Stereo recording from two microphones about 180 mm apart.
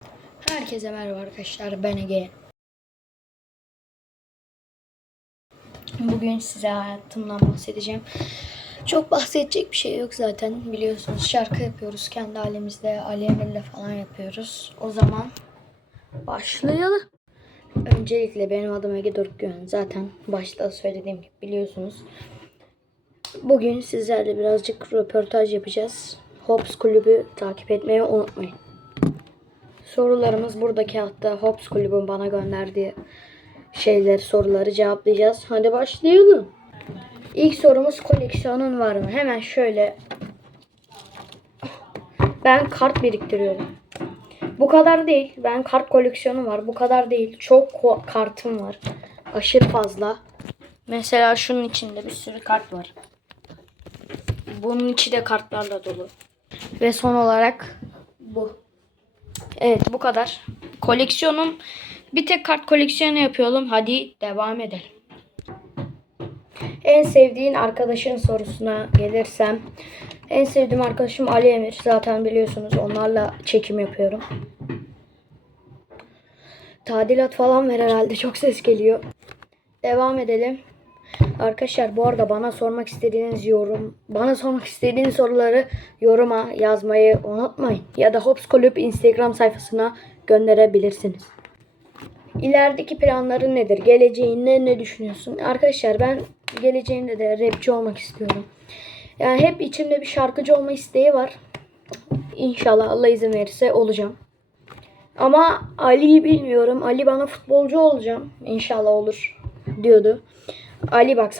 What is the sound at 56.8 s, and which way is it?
Speech, 5° right (ahead or behind).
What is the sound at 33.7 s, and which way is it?
A woman's voice, centre (ahead or behind).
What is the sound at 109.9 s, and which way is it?
A woman's voice, centre (ahead or behind).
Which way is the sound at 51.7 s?
20° left (ahead or behind).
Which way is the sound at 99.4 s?
5° left (ahead or behind).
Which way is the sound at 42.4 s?
Centre (ahead or behind).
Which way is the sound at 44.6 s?
Centre (ahead or behind).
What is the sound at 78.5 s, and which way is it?
Speech, 60° right (ahead or behind).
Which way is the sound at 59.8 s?
5° right (ahead or behind).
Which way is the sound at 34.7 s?
60° right (ahead or behind).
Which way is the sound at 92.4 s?
5° right (ahead or behind).